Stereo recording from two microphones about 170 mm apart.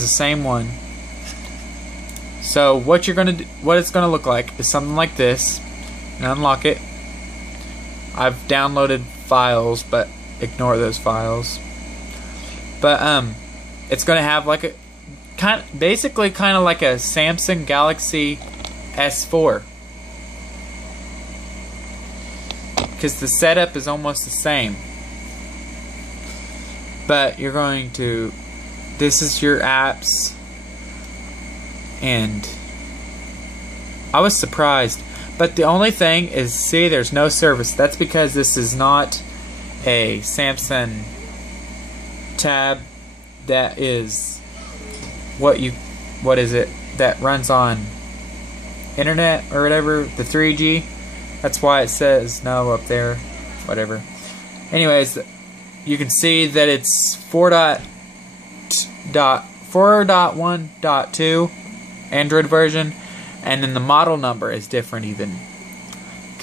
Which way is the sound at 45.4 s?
10° left (ahead or behind).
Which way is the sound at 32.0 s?
15° left (ahead or behind).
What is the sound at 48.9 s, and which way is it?
Speech, 15° left (ahead or behind).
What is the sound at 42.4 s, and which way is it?
Speech, 30° left (ahead or behind).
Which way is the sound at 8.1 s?
Centre (ahead or behind).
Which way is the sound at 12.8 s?
10° left (ahead or behind).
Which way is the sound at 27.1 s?
10° left (ahead or behind).